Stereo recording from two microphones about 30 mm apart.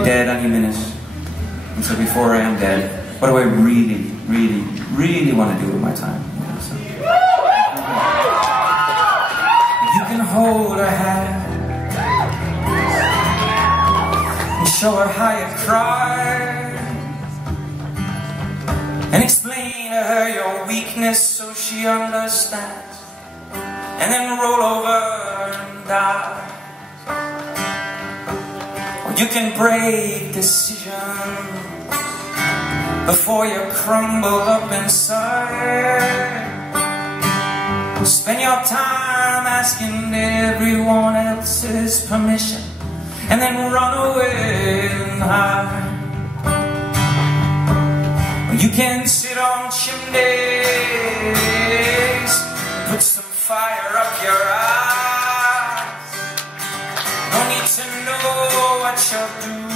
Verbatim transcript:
Dead any minute. And so before I am dead, what do I really, really, really want to do with my time? Yeah, so. You can hold her hand and show her how you cry, and explain to her your weakness so she understands, and then roll over and die. Or you can brave decision before you crumble up inside. Spend your time asking everyone else's permission, and then run away and hide. You can sit on chimneys, put some fire up your eyes. No need to know what you'll do.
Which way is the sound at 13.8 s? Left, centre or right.
Centre.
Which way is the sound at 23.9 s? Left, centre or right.
Centre.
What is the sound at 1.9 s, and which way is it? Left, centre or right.
Music, centre.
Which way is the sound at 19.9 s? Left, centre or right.
Centre.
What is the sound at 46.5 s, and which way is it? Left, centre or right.
Music, left.